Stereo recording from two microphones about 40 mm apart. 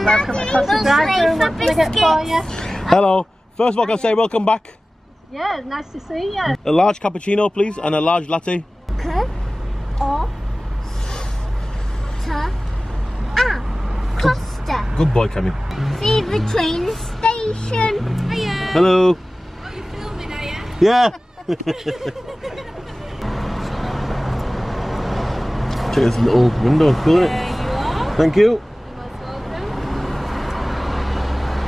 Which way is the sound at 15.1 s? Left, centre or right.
Centre.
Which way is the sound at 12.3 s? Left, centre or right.
Centre.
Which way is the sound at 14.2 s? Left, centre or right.
Centre.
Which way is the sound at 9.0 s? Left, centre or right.
Centre.